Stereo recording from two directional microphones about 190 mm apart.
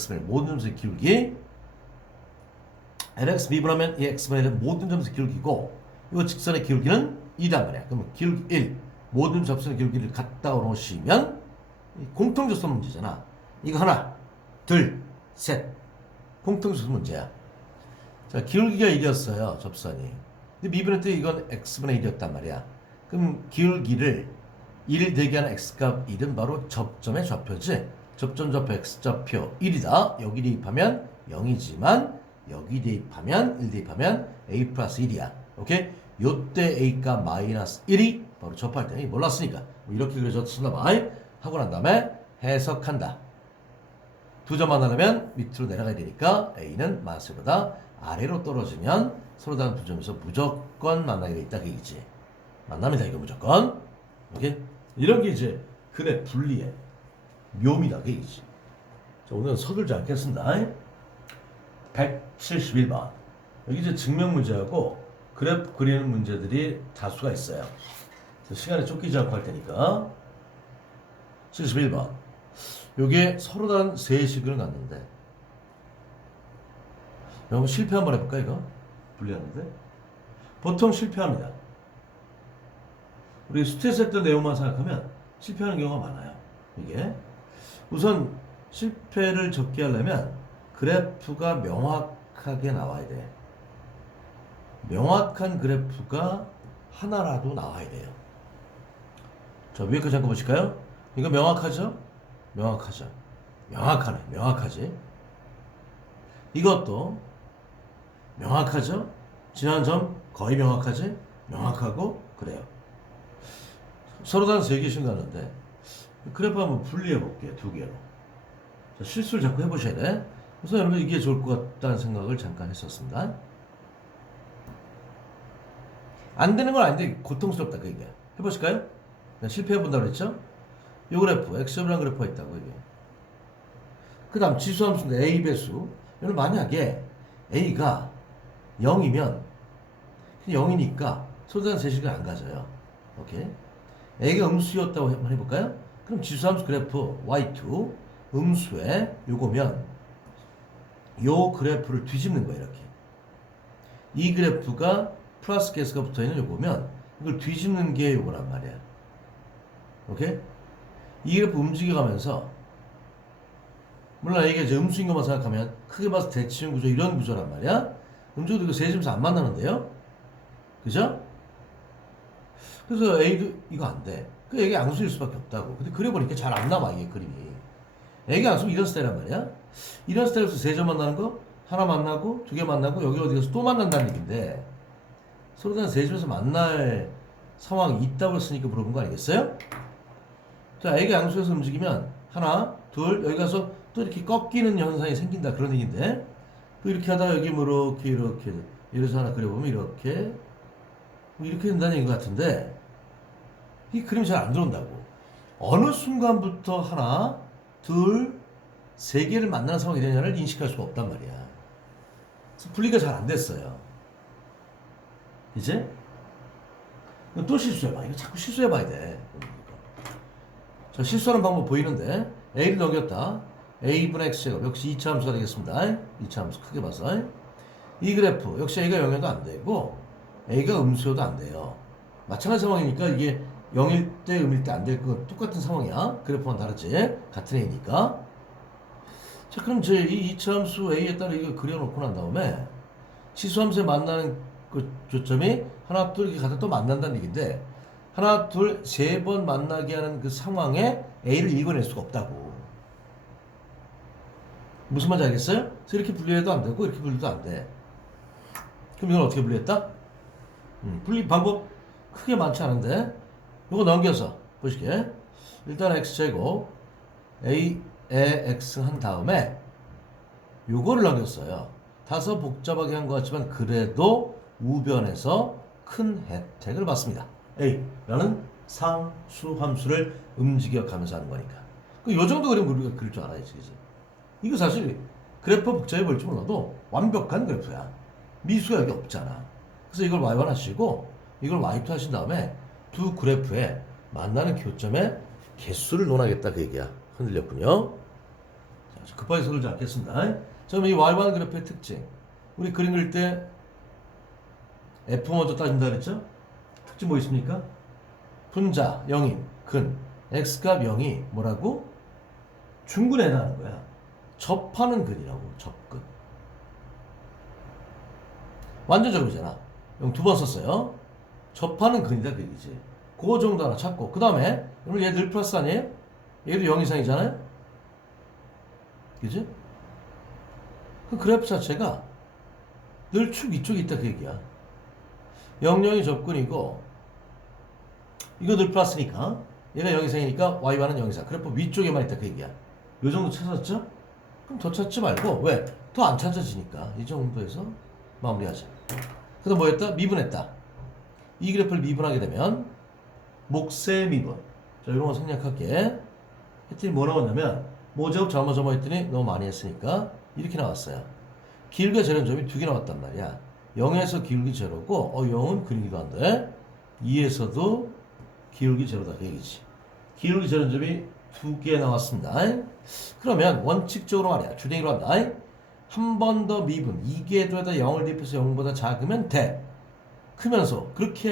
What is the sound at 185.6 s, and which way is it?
A man's voice, 25° left (ahead or behind).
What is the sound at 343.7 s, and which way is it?
A man's voice, 20° left (ahead or behind).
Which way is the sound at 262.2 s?
25° left (ahead or behind).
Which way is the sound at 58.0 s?
35° left (ahead or behind).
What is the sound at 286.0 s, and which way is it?
Speech, 20° left (ahead or behind).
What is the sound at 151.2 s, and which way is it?
Speech, 25° left (ahead or behind).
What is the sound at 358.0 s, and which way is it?
A man's voice, 25° left (ahead or behind).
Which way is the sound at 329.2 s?
30° left (ahead or behind).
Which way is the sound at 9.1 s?
20° left (ahead or behind).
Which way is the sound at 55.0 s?
35° left (ahead or behind).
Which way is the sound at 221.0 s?
25° left (ahead or behind).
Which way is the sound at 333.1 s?
30° left (ahead or behind).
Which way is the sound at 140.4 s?
25° left (ahead or behind).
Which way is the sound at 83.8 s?
15° left (ahead or behind).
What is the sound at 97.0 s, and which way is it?
Speech, 35° left (ahead or behind).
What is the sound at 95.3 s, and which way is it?
A man's voice, 25° left (ahead or behind).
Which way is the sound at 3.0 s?
20° left (ahead or behind).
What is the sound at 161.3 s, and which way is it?
Speech, 30° left (ahead or behind).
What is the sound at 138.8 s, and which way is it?
Speech, 25° left (ahead or behind).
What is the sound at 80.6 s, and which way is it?
Speech, 20° left (ahead or behind).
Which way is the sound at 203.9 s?
30° left (ahead or behind).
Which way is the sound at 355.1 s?
30° left (ahead or behind).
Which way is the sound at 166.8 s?
30° left (ahead or behind).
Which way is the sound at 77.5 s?
25° left (ahead or behind).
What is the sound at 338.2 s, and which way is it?
A man's voice, 30° left (ahead or behind).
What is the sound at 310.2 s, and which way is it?
Speech, 30° left (ahead or behind).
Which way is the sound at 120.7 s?
25° left (ahead or behind).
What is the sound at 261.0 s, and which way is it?
Speech, 25° left (ahead or behind).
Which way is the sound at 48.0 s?
25° left (ahead or behind).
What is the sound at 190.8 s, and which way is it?
A man's voice, 30° left (ahead or behind).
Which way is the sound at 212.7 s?
30° left (ahead or behind).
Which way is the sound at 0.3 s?
20° left (ahead or behind).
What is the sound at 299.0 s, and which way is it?
Speech, 30° left (ahead or behind).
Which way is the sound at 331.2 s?
30° left (ahead or behind).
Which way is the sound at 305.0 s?
30° left (ahead or behind).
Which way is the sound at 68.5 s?
20° left (ahead or behind).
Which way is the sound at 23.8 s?
25° left (ahead or behind).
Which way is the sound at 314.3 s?
30° left (ahead or behind).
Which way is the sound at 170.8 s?
30° left (ahead or behind).